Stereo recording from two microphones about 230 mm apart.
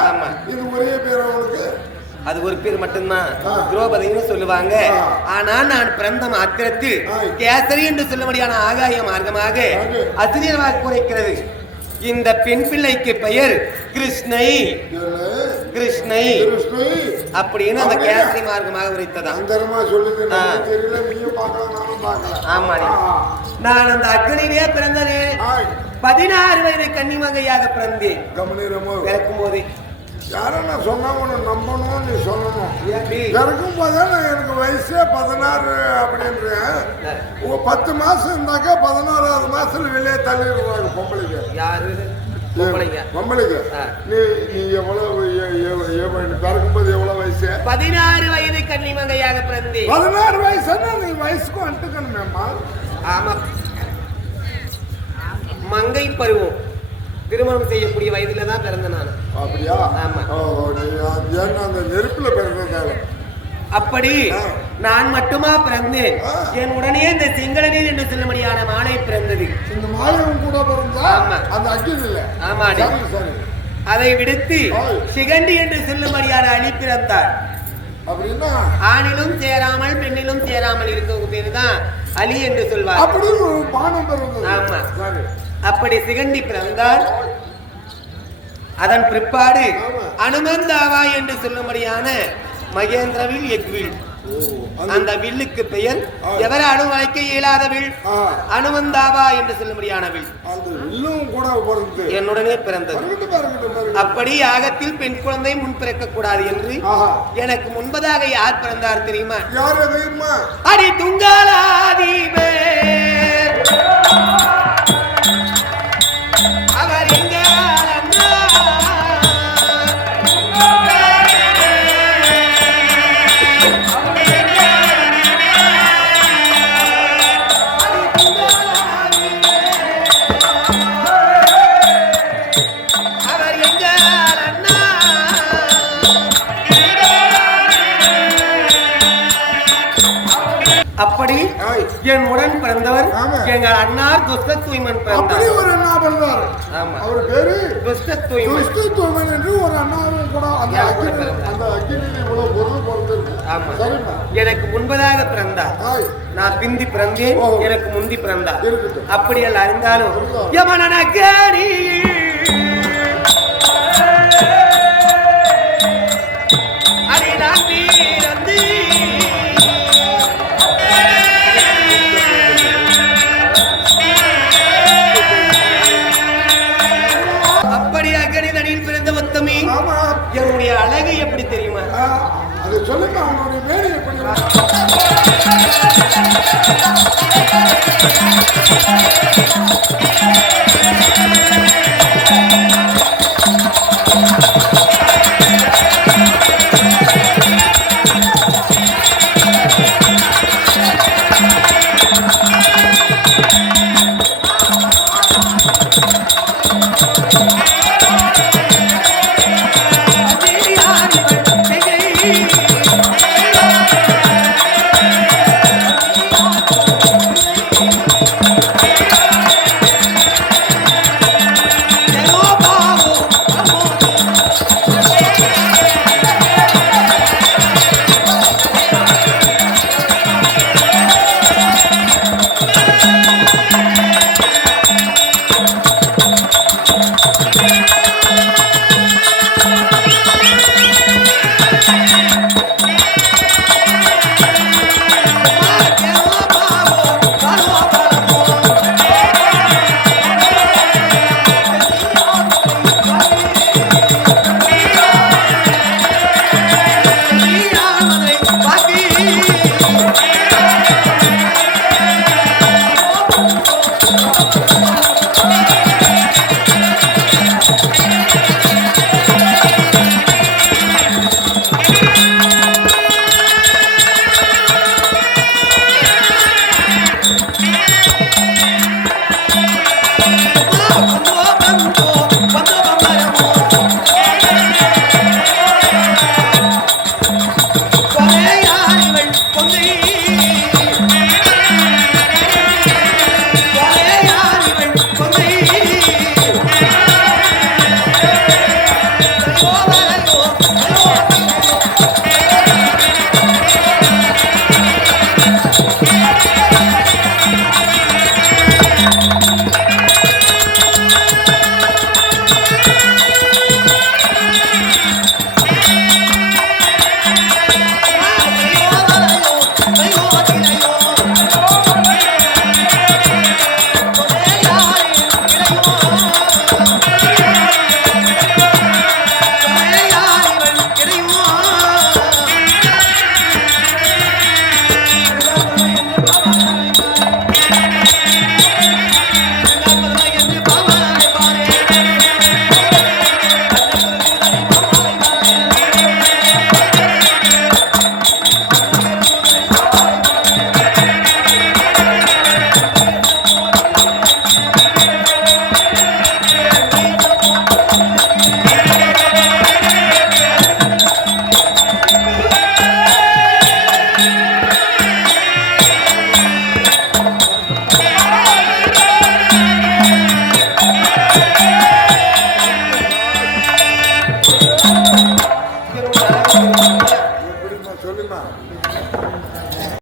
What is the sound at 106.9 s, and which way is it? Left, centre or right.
A man's voice, centre.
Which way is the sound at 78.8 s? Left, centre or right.
Centre.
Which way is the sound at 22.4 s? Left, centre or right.
Centre.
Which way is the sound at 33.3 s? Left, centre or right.
Centre.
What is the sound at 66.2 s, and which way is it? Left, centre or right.
A man's voice, centre.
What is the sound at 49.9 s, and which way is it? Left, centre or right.
A man's voice, centre.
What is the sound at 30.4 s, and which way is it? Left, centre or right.
Speech, centre.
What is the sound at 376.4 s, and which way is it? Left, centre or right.
Music, centre.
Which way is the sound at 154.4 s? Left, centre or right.
Centre.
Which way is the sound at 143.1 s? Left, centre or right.
Centre.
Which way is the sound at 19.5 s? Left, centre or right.
Centre.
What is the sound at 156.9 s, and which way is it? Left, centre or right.
A man's voice, centre.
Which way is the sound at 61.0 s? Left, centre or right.
Centre.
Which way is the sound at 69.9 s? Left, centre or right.
Centre.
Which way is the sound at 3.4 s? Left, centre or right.
Right.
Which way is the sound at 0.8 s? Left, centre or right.
Right.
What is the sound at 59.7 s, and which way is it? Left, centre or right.
A man's voice, centre.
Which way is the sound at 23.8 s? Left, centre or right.
Centre.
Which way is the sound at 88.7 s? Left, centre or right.
Centre.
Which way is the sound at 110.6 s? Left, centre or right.
Centre.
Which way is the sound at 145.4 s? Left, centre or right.
Centre.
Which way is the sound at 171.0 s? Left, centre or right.
Centre.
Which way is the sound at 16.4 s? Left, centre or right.
Centre.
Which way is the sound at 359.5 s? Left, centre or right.
Centre.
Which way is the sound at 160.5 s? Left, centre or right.
Centre.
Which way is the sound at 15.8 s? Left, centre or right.
Centre.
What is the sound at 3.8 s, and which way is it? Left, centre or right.
A man's voice, centre.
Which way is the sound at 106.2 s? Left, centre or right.
Centre.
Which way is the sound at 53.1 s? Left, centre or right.
Centre.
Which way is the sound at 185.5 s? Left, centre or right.
Centre.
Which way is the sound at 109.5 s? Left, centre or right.
Centre.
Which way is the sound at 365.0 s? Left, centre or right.
Centre.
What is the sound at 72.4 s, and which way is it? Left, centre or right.
A man's voice, centre.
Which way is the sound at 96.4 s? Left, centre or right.
Centre.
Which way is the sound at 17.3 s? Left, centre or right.
Centre.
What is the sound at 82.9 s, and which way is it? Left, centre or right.
Speech, centre.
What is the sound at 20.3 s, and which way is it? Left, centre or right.
A man's voice, centre.